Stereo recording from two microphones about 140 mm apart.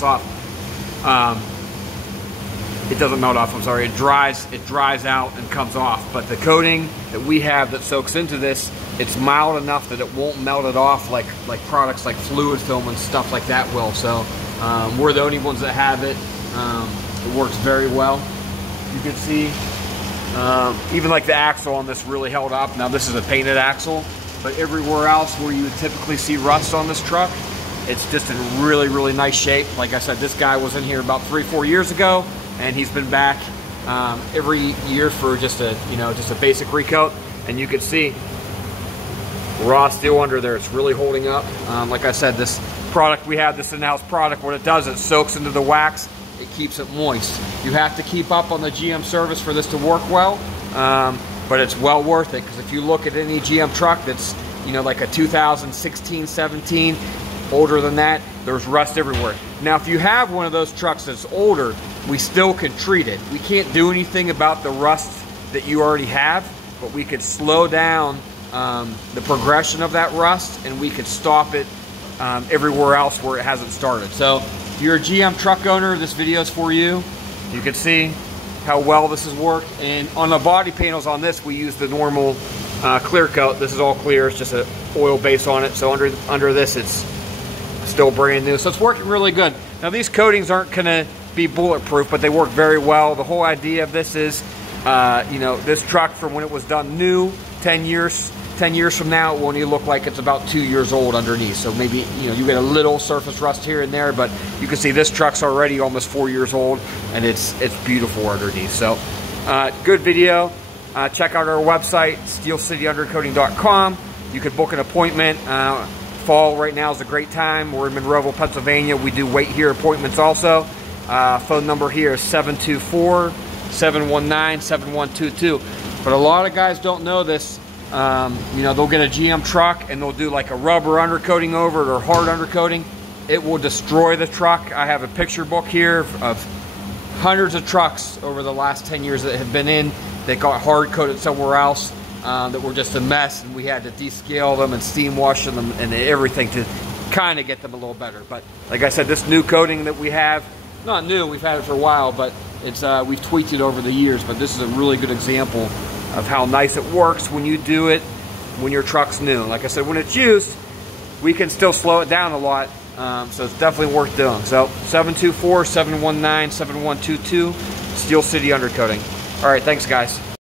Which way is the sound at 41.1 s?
25° left (ahead or behind).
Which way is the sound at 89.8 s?
Centre (ahead or behind).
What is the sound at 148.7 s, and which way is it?
Speech, 15° left (ahead or behind).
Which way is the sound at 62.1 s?
25° left (ahead or behind).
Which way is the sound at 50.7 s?
15° left (ahead or behind).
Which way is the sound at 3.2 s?
10° left (ahead or behind).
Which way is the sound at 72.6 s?
5° left (ahead or behind).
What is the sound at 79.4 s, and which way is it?
Speech, 35° left (ahead or behind).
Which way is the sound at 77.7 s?
10° left (ahead or behind).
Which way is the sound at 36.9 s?
15° left (ahead or behind).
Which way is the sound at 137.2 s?
30° left (ahead or behind).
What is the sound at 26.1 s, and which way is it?
Speech, centre (ahead or behind).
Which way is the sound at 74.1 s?
35° left (ahead or behind).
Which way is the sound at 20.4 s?
25° left (ahead or behind).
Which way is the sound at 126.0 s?
30° left (ahead or behind).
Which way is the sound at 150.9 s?
40° left (ahead or behind).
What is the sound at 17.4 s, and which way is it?
Speech, 25° left (ahead or behind).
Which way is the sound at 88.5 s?
35° left (ahead or behind).